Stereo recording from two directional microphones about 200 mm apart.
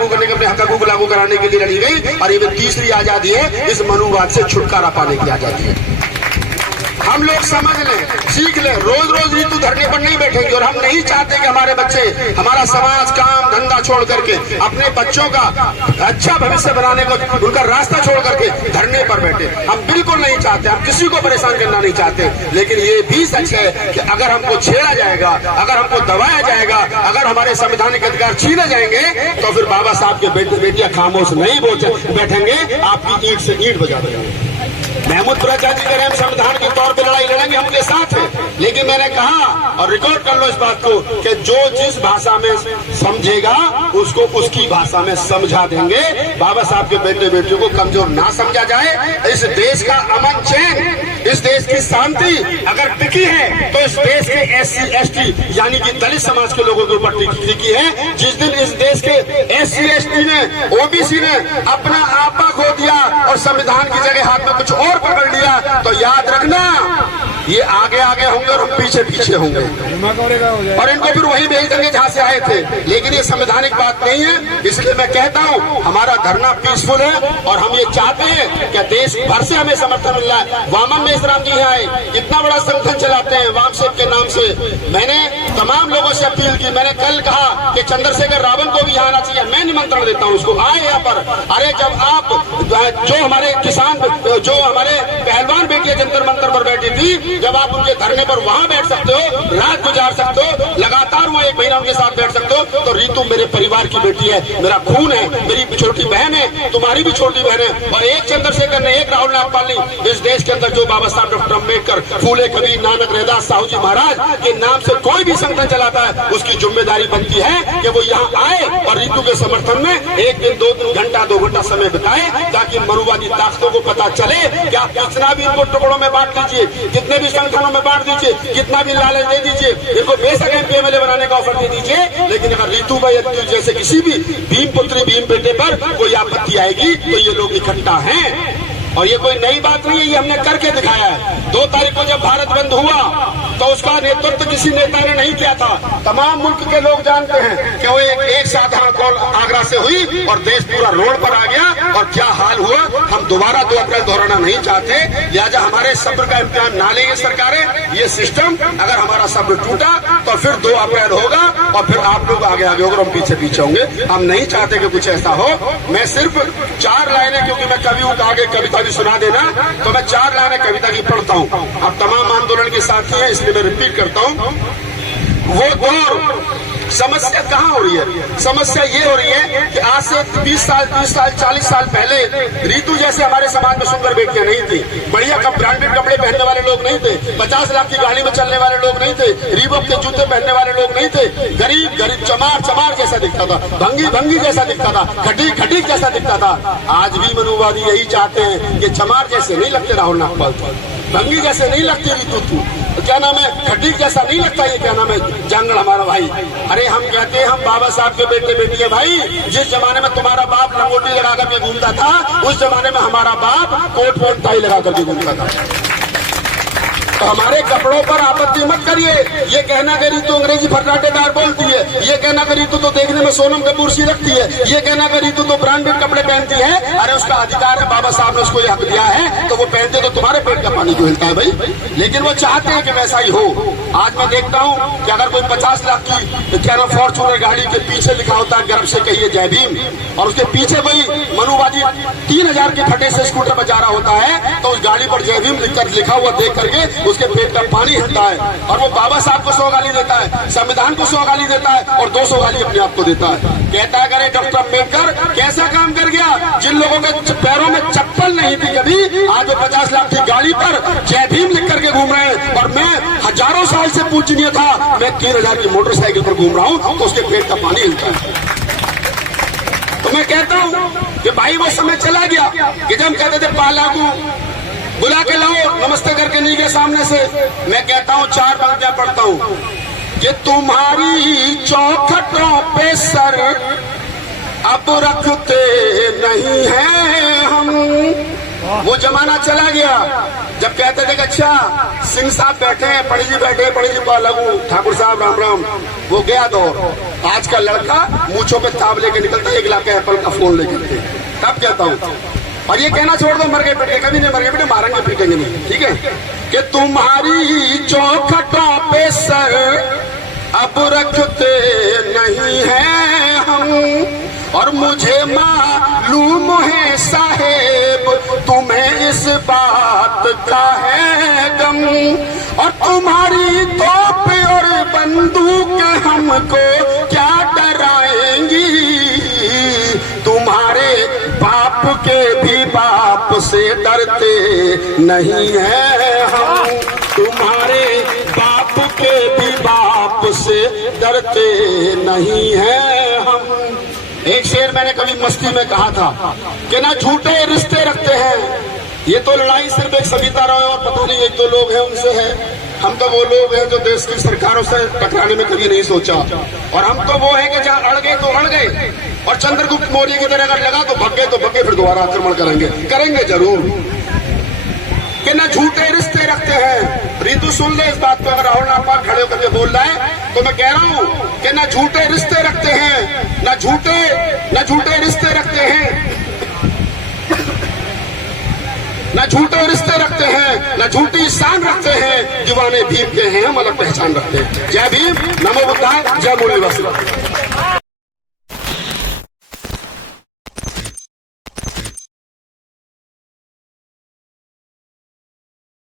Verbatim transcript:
करने के अपने हकों को लागू कराने के लिए लड़ी गई और ये तीसरी आजादी है इस मनुवाद से छुटकारा पाने की आजादी है। हम लोग समझ लें, सीख लें, रोज रोज ऋतु धरने पर नहीं बैठेंगे और हम नहीं चाहते कि हमारे बच्चे, हमारा समाज काम धंधा छोड़ करके अपने बच्चों का अच्छा भविष्य बनाने को उनका रास्ता छोड़ करके धरने पर बैठे। हम बिल्कुल नहीं चाहते, हम किसी को परेशान करना नहीं चाहते, लेकिन ये भी सच है कि अगर हमको छेड़ा जाएगा, अगर हमको दबाया जाएगा, अगर हमारे संवैधानिक अधिकार छीने जाएंगे तो फिर बाबा साहब के बेटे बेटियां खामोश नहीं बैठेंगे, आपकी ईंट से ईंट बजा देंगे। महमूद पुराचार्य जी कह रहे हैं संविधान के तौर पे लड़ाई लड़ेंगे, हम उनके साथ हैं, लेकिन मैंने कहा और रिकॉर्ड कर लो इस बात को कि जो जिस भाषा में समझेगा उसको उसकी भाषा में समझा देंगे। बाबा साहब के बेटे बेटियों को कमजोर ना समझा जाए। इस देश का अमन चैन, इस देश की शांति अगर टिकी है तो इस देश के एस सी एस टी यानी कि दलित समाज के लोगों के ऊपर टिकी है। जिस दिन इस देश के एस सी एस टी ने, ओ बी सी ने अपना आपा खो दिया और संविधान की जगह हाथ में कुछ और पकड़ लिया तो याद रखना ये आगे आगे होंगे और पीछे पीछे होंगे और इनको फिर वही भेज देंगे जहां से आए थे। लेकिन ये संवैधानिक बात नहीं है, इसलिए मैं कहता हूं हमारा धरना पीसफुल है और हम ये चाहते हैं कि देश भर से हमें समर्थन मिल रहा है। वामन मेश्राम जी आए, इतना बड़ा संगठन चलाते हैं वामसेप के नाम से। मैंने तमाम लोगों से अपील की, मैंने कल कहा कि चंद्रशेखर रावण को भी आना चाहिए, मैं निमंत्रण देता हूं उसको, आए यहाँ पर। अरे जब आप जो हमारे किसान, जो हमारे पहलवान बेटियां जंतर मंतर पर बैठी थी, जब आप उनके धरने पर वहां बैठ सकते हो, रात गुजार सकते हो, लगातार वहां एक महीना उनके साथ बैठ सकते हो, तो ऋतु मेरे परिवार की बेटी है, मेरा खून है, मेरी छोटी बहन है, तुम्हारी भी छोटी बहन है। और एक चंद्रशेखर ने, एक राहुल नागपाल ने इस देश के अंदर जो बाबा साहब डॉक्टर अम्बेडकर, फूले कबीर, नानक, रैदास, साहू जी महाराज के नाम से कोई भी संगठन चलाता है, उसकी जिम्मेदारी बनती है कि वो यहाँ आए और ऋतु के समर्थन में एक दिन, दो दिन, घंटा, दो घंटा समय बिताए, ताकि मनुवादी ताकतों को पता चले कि आप कितना भी इनको टुकड़ों में बांट दीजिए, कितने भी संगठनों में बांट दीजिए, कितना भी लालच दे दीजिए, इनको बेशक M P M L A बनाने का ऑफर दे दीजिए, लेकिन अगर ऋतु भाई जैसे किसी भी भीम पुत्री, भीम बेटे पर कोई आपत्ति आएगी तो ये लोग इकट्ठा हैं। और ये कोई नई बात नहीं है, ये हमने करके दिखाया है। दो तारीख को जब भारत बंद हुआ तो उसका नेतृत्व किसी नेता ने नहीं किया था, तमाम मुल्क के लोग जानते हैं कि वो एक, एक साधारण कॉल आगरा से हुई और देश पूरा रोड पर आ गया और क्या हाल हुआ। हम दोबारा दो अप्रैल दोहराना नहीं चाहते, लिहाजा हमारे सब्र का इम्तिहान ना लेंगे सरकारें। ये सिस्टम अगर हमारा सब्र टूटा तो फिर दो अप्रैल होगा और फिर आप लोग आगे आगे होंगे, हम पीछे पीछे होंगे। हम नहीं चाहते कि कुछ ऐसा हो। मैं सिर्फ चार लाइनें, क्योंकि मैं कवि हूँ, आगे कविता भी सुना देना, तो मैं चार लाइनें कविता की पढ़ता हूँ। अब तमाम आंदोलन के साथी हैं इसलिए मैं रिपीट करता हूँ। वो दौर, समस्या कहाँ हो रही है? समस्या ये हो रही है कि आज से बीस साल, तीस साल, चालीस साल पहले ऋतु जैसे हमारे समाज में सुंदर बेटियां नहीं थी, बढ़िया ब्रांडेड कपड़े पहनने वाले लोग नहीं थे, पचास लाख की गाड़ी में चलने वाले लोग नहीं थे, रीबॉक के जूते पहनने वाले लोग नहीं थे। गरीब गरीब चमार चमार जैसा दिखता था, भंगी भंगी जैसा दिखता था, खटी खटी जैसा दिखता था। आज भी मनुवादी यही चाहते हैं कि चमार जैसे नहीं लगते राहुल नागपाल। भंगी जैसे नहीं लगती ऋतु, क्या नाम है, खड्डीक जैसा नहीं लगता ये क्या नाम है जांगड़ हमारा भाई। अरे हम कहते हैं हम बाबा साहब के बेटे बेटी है भाई। जिस जमाने में तुम्हारा बाप लंगोटी लगा कर के घूमता था, उस जमाने में हमारा बाप कोट वोट टाई लगा कर के घूमता था। तो हमारे कपड़ों पर आपत्ति मत करिए। ये कहना करी तो अंग्रेजी फर्राटेदार बोलती है, ये कहना करी तो, तो देखने में सोनम कपूर सी रखती है, ये कहना करी तो, तो ब्रांडेड कपड़े पहनती है। अरे उसका अधिकार है, बाबा साहब ने उसको ये हक दिया है, तो वो पहनते तो तुम्हारे पेट का पानी क्यों हिलता है भाई। लेकिन वो चाहते हैं कि वैसा ही हो। आज मैं देखता हूँ कि अगर कोई पचास लाख की क्या नाम फॉर्च्यूनर गाड़ी के पीछे लिखा होता है गर्व से कहिए जय भीम, और उसके पीछे कोई मनुबाजी तीन हजार के फटे से स्कूटर बजा रहा होता है, तो उस गाड़ी पर जय भीम लिखकर लिखा हुआ देख करके उसके पेट का पानी हिलता है। और वो बाबा साहब को सौ गाली देता है, संविधान को सौ गाली देता है, और दो सौ गाली अपने आप को देता है। कहता है अरे डॉक्टर अम्बेडकर कैसा काम कर गया, जिन लोगों के पैरों में चप्पल नहीं थी कभी, आज वो पचास लाख की गाड़ी पर जय भीम लिख करके घूम रहे हैं। और मैं हजारों साल से पूजनीय था, मैं तीन हजार की मोटरसाइकिल पर घूम रहा हूँ, तो उसके पेट का पानी हिलता है। तो मैं कहता हूँ कि भाई वो समय चला गया कि जब हम कहते थे पाला को बुला के लाओ, नमस्ते करके नहीं गए सामने से। मैं कहता हूँ चार पंक्तियां पढ़ता हूँ कि तुम्हारी चौखटों पे सर अब रखते नहीं हैं हम। वो जमाना चला गया जब कहते थे कि अच्छा सिंह साहब बैठे हैं, पंडित जी बैठे, पंडित जी लगू ठाकुर साहब राम राम। वो गया दौर। आज का लड़का मूंछों पे ताब लेके निकलता है, एक लाख का एप्पल का फोन लेके। तब कहता हूँ, और ये कहना छोड़ दो मर गए पिटे, कभी नहीं मर गए बेटे, मारेंगे पीटेंगे नहीं, ठीक है। कि तुम्हारी चौखटों पे सर अब रखते नहीं हैं हम, और मुझे मालूम है साहेब तुम्हें इस बात का है गम, और तुम्हारी तोप और बंदूक हमको क्या डराएंगी, तुम्हारे बाप के भी बाप से डरते नहीं है हम, तुम्हारे बाप के भी बाप से डरते नहीं है हम। एक शेर मैंने कभी मस्ती में कहा था कि ना झूठे रिश्ते रखते हैं, ये तो लड़ाई सिर्फ एक सविता राव और पता नहीं एक दो लोग हैं उनसे है, हम तो वो लोग हैं जो देश की सरकारों से टकराने में कभी नहीं सोचा, और हम तो वो हैं कि जहाँ अड़ गए तो अड़ गए, और चंद्रगुप्त मौर्य की तरह अगर लगा तो भग गए तो भग गए, फिर दोबारा आक्रमण करेंगे करेंगे जरूर। कि ना झूठे रिश्ते रखते हैं। रीतू सुन ले इस बात को, अगर राहुल नागपाल खड़े होकर के बोल रहा है तो मैं कह रहा हूँ कि ना झूठे रिश्ते रखते हैं, ना झूठे ना झूठे रिश्ते रखते हैं, ना झूठे रिश्ते रखते हैं, ना झूठी शान रखते हैं, दीवाने भीम के हैं हम अलग पहचान रखते हैं। जय भीम, नमो बुद्धाय, जय मुरलीधर।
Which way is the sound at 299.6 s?
30° left (ahead or behind).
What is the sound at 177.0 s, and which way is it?
A man's voice, 35° left (ahead or behind).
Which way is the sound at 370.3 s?
30° left (ahead or behind).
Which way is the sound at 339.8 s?
30° left (ahead or behind).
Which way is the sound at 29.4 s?
30° left (ahead or behind).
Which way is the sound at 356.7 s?
35° left (ahead or behind).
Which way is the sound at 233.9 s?
25° left (ahead or behind).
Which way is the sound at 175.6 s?
30° left (ahead or behind).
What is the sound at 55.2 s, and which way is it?
A man's voice, 35° left (ahead or behind).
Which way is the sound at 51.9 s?
35° left (ahead or behind).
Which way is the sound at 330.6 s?
25° left (ahead or behind).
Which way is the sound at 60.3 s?
25° left (ahead or behind).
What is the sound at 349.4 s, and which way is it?
A man's voice, 35° left (ahead or behind).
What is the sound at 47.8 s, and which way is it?
A man's voice, 30° left (ahead or behind).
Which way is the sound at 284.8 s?
25° left (ahead or behind).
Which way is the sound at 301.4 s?
25° left (ahead or behind).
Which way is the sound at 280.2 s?
25° left (ahead or behind).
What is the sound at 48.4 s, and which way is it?
Speech, 55° left (ahead or behind).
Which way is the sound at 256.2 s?
25° left (ahead or behind).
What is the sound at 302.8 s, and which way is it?
A man's voice, 25° left (ahead or behind).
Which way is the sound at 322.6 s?
25° left (ahead or behind).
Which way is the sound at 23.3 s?
30° left (ahead or behind).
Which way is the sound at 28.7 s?
55° left (ahead or behind).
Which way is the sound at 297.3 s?
30° left (ahead or behind).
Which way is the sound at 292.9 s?
25° left (ahead or behind).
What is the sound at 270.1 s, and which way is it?
A man's voice, 30° left (ahead or behind).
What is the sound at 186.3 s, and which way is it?
A man's voice, 25° left (ahead or behind).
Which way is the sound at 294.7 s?
30° left (ahead or behind).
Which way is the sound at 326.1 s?
25° left (ahead or behind).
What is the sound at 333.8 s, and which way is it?
Music, 30° left (ahead or behind).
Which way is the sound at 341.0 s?
30° left (ahead or behind).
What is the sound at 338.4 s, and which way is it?
Music, 35° left (ahead or behind).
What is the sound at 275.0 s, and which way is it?
A man's voice, 30° left (ahead or behind).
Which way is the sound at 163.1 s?
30° left (ahead or behind).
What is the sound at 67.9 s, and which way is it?
A man's voice, 30° left (ahead or behind).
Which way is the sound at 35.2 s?
35° left (ahead or behind).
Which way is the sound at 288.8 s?
25° left (ahead or behind).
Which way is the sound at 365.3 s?
30° left (ahead or behind).